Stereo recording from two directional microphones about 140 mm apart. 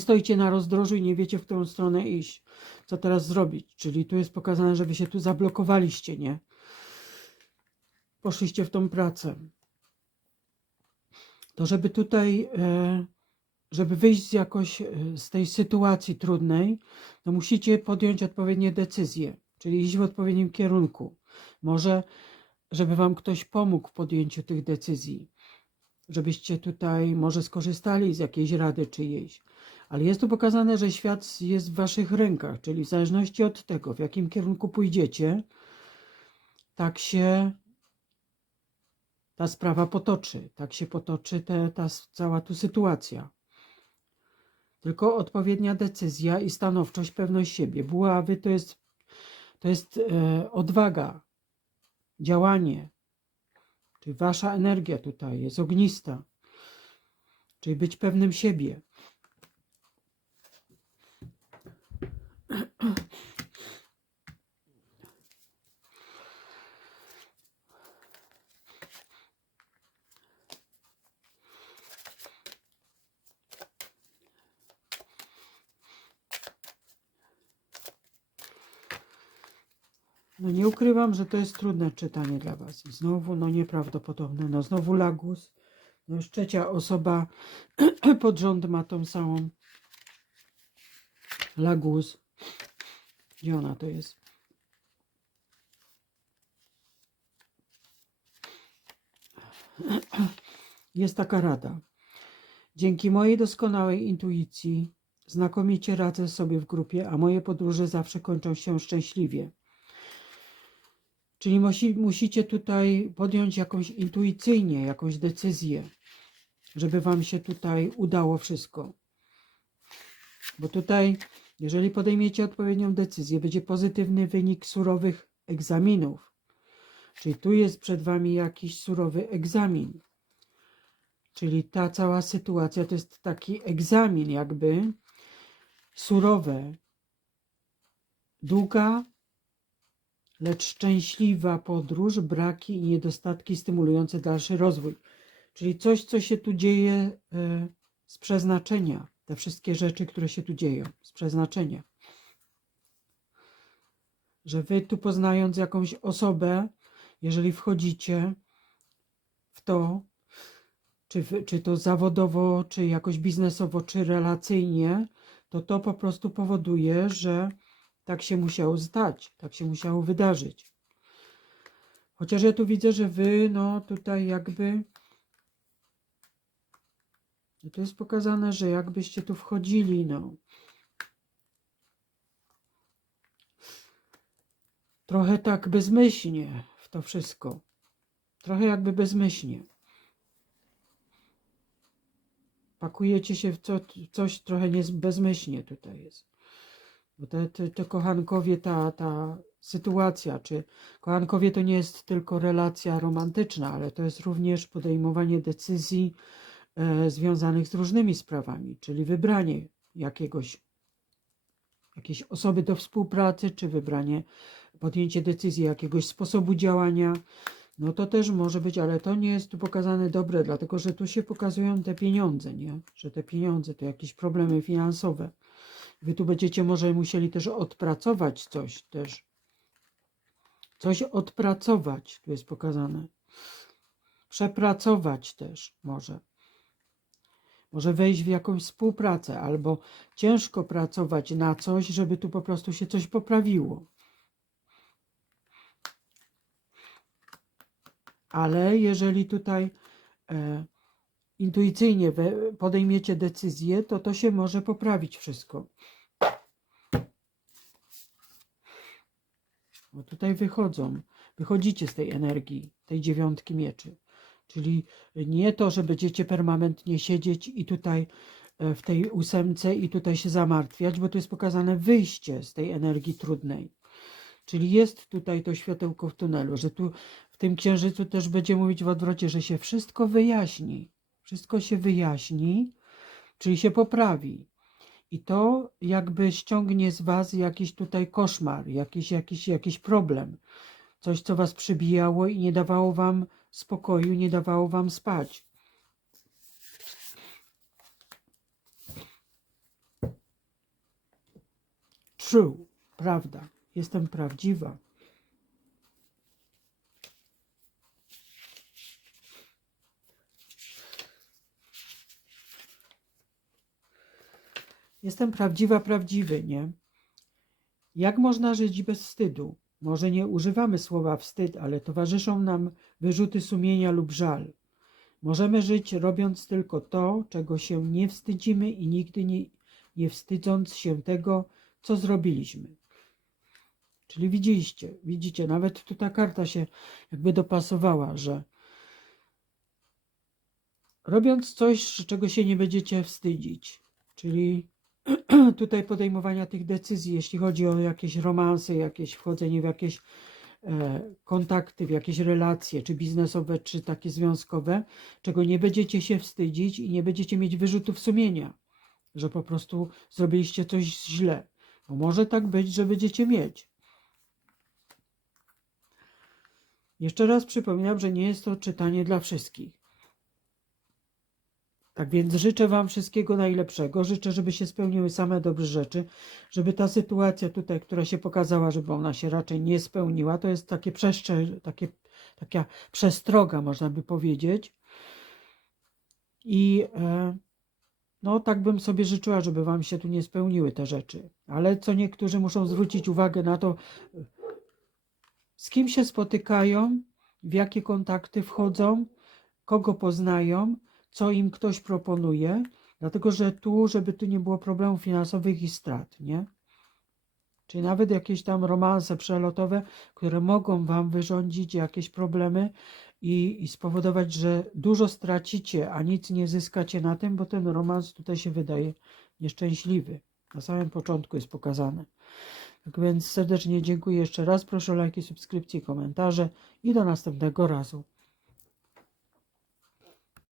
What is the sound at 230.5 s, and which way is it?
Speech, 30° right (ahead or behind).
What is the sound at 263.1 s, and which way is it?
Speech, 35° right (ahead or behind).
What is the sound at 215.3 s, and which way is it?
Speech, 30° right (ahead or behind).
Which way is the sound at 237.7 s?
35° right (ahead or behind).